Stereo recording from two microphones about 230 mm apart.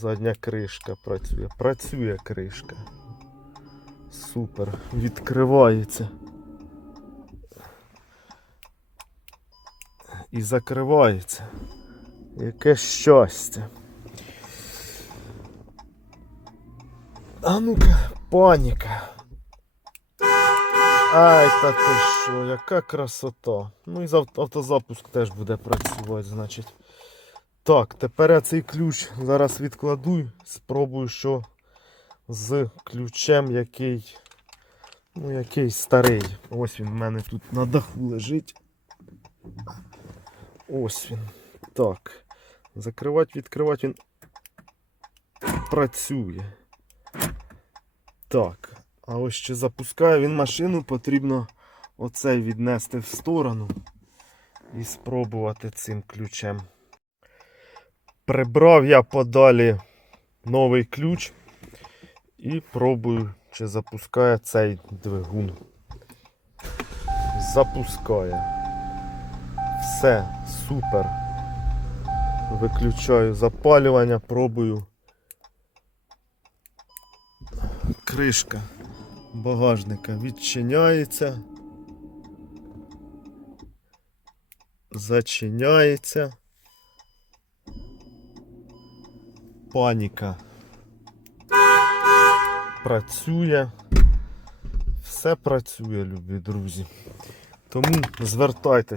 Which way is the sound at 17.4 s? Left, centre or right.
Left.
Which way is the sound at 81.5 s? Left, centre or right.
Centre.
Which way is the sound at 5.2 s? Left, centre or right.
Centre.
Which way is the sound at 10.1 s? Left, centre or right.
Left.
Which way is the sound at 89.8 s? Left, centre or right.
Left.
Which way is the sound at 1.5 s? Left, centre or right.
Centre.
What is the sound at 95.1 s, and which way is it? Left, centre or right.
Speech, centre.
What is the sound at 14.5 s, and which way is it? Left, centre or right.
Train, left.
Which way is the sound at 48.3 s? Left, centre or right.
Right.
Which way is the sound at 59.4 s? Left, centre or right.
Centre.